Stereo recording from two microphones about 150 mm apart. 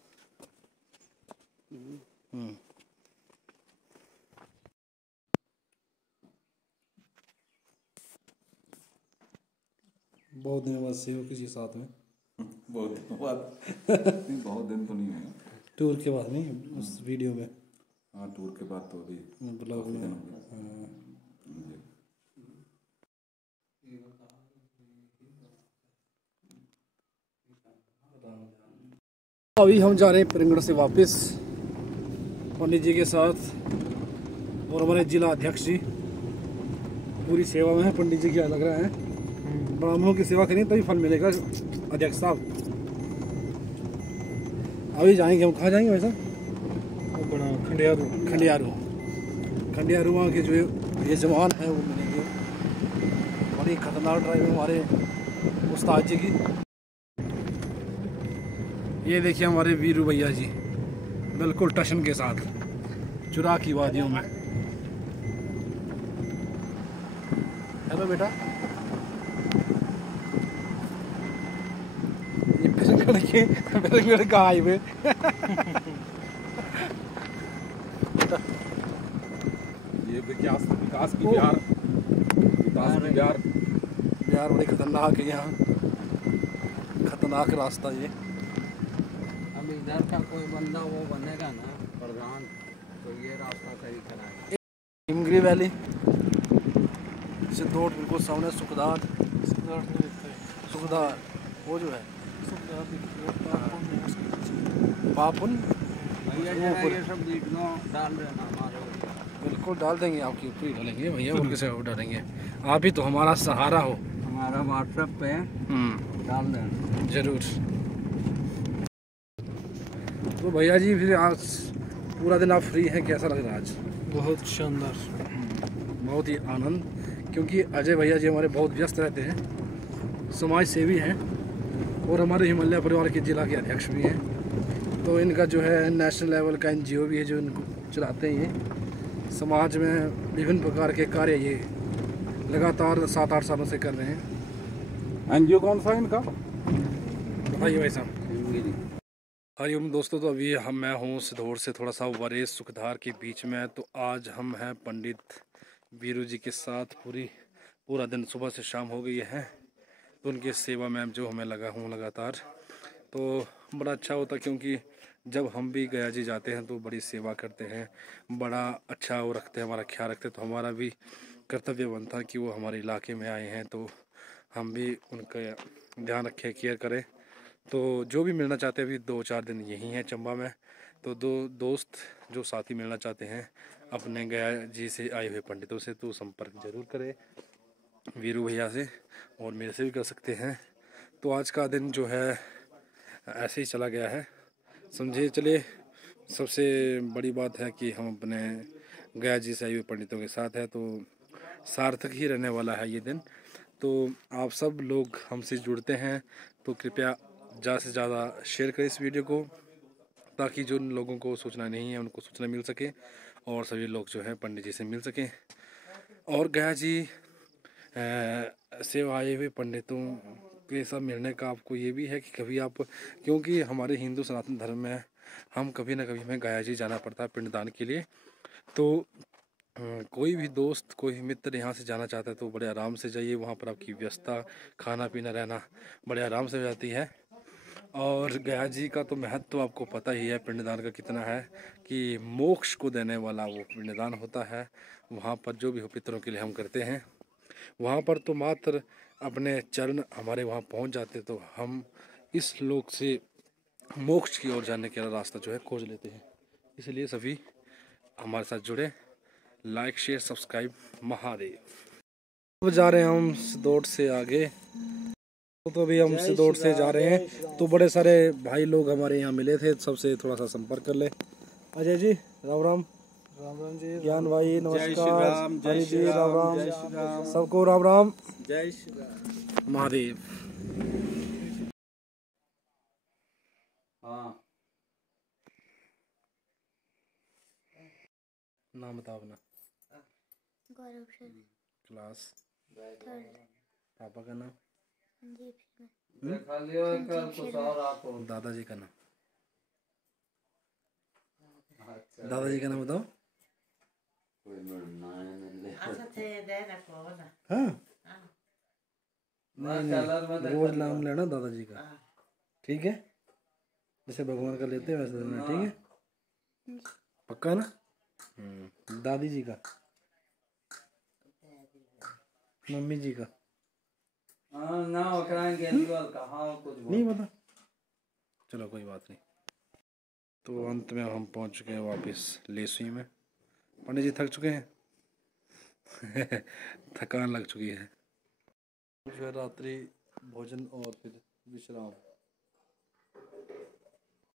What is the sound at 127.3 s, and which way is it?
Speech, centre (ahead or behind).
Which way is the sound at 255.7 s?
35° left (ahead or behind).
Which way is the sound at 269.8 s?
40° right (ahead or behind).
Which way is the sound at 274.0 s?
40° right (ahead or behind).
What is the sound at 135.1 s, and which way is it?
Speech, centre (ahead or behind).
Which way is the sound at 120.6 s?
Centre (ahead or behind).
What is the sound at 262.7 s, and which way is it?
Speech, 10° left (ahead or behind).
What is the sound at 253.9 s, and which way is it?
Speech, 15° left (ahead or behind).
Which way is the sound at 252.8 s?
30° left (ahead or behind).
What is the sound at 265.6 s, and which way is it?
Speech, 10° left (ahead or behind).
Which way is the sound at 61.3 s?
25° left (ahead or behind).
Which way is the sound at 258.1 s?
10° left (ahead or behind).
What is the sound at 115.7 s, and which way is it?
Vehicle, 20° left (ahead or behind).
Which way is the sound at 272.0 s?
45° right (ahead or behind).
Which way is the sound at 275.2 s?
Centre (ahead or behind).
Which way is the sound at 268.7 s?
20° right (ahead or behind).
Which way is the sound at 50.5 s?
5° right (ahead or behind).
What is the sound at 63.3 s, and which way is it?
A man's voice, 20° left (ahead or behind).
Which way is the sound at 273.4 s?
15° right (ahead or behind).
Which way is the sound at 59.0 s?
25° left (ahead or behind).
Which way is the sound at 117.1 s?
20° left (ahead or behind).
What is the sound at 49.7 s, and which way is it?
Speech, 20° right (ahead or behind).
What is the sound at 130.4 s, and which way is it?
Speech, centre (ahead or behind).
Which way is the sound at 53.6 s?
Centre (ahead or behind).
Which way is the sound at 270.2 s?
25° right (ahead or behind).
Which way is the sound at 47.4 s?
20° left (ahead or behind).